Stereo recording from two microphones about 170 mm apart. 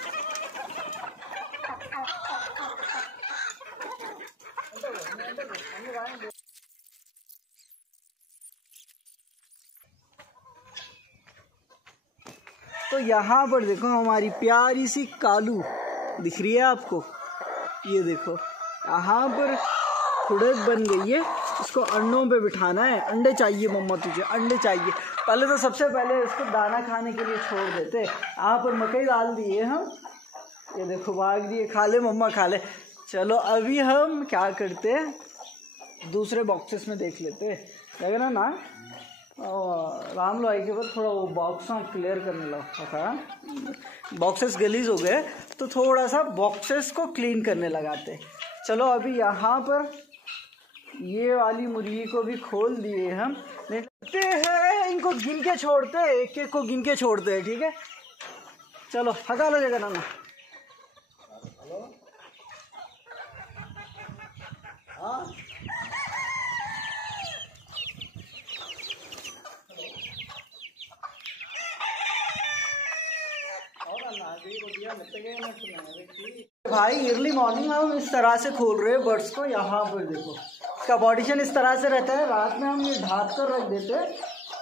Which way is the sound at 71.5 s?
40° left (ahead or behind).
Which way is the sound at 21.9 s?
25° left (ahead or behind).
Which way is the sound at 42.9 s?
15° left (ahead or behind).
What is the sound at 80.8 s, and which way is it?
A man's voice, 5° left (ahead or behind).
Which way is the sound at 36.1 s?
40° left (ahead or behind).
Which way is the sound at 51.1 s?
20° left (ahead or behind).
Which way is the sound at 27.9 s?
15° left (ahead or behind).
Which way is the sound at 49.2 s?
15° left (ahead or behind).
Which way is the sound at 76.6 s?
20° left (ahead or behind).